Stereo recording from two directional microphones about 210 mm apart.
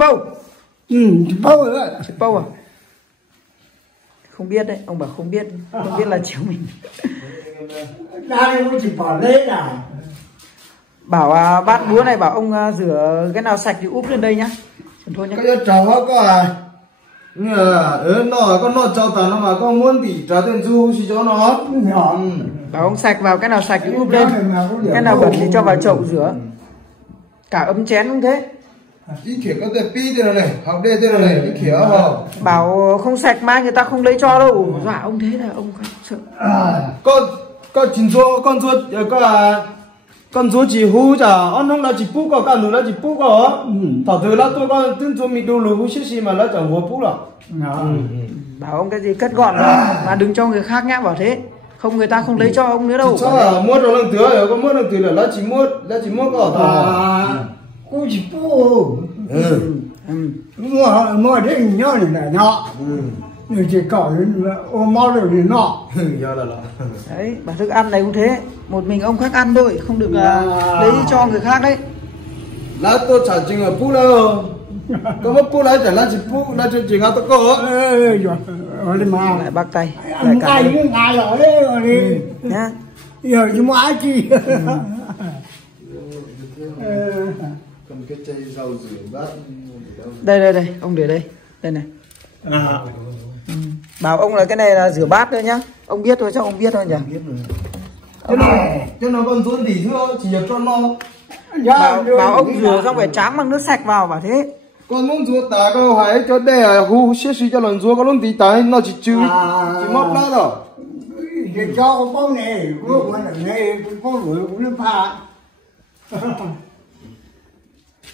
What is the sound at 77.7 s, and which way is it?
Speech, 25° right (ahead or behind).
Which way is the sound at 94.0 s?
10° right (ahead or behind).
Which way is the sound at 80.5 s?
40° right (ahead or behind).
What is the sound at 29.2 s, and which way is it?
A man's voice, 45° right (ahead or behind).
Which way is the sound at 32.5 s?
10° right (ahead or behind).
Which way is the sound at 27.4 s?
5° right (ahead or behind).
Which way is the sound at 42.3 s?
25° right (ahead or behind).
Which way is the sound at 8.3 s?
25° right (ahead or behind).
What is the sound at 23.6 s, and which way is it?
A woman's voice, 5° right (ahead or behind).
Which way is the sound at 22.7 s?
5° right (ahead or behind).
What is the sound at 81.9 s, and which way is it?
A man's voice, 15° right (ahead or behind).